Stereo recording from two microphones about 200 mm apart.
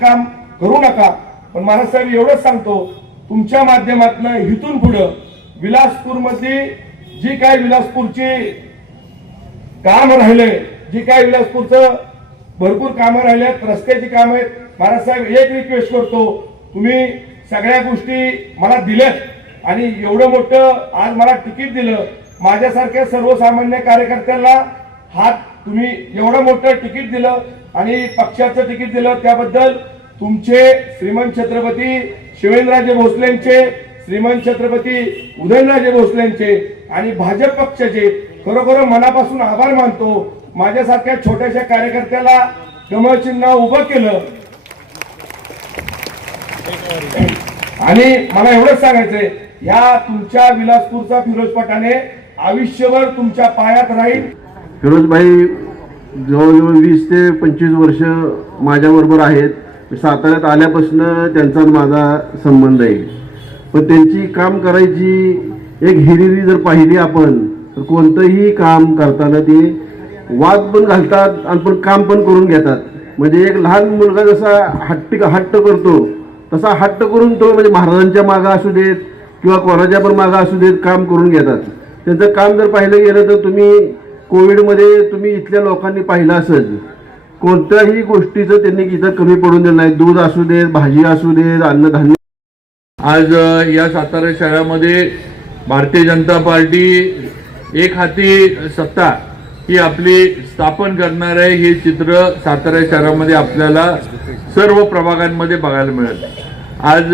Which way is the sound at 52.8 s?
50° right (ahead or behind).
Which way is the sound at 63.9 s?
10° right (ahead or behind).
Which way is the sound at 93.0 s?
15° right (ahead or behind).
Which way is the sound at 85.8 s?
10° right (ahead or behind).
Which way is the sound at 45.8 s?
50° right (ahead or behind).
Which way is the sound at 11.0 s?
50° right (ahead or behind).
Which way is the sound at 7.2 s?
55° right (ahead or behind).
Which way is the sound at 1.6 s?
50° right (ahead or behind).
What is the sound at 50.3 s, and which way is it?
Music, 50° right (ahead or behind).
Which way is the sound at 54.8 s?
5° left (ahead or behind).